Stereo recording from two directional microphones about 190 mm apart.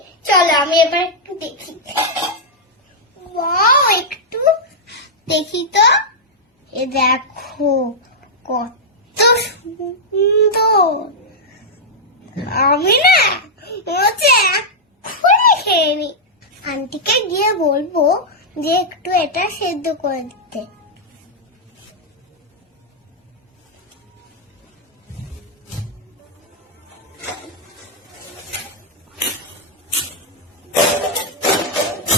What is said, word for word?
চলো আমি এবার একটু দেখি। ওয়াও, একটু দেখি তো। এ দেখো কত সুন্দর। আমি না হচ্ছে এক্ষুনি খেয়ে নি। আন্টিকে গিয়ে বলবো যে একটু এটা সেদ্ধ করে দিতে।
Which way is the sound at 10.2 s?
60° left (ahead or behind).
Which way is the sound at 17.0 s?
55° left (ahead or behind).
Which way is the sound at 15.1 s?
45° left (ahead or behind).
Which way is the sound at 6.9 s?
55° left (ahead or behind).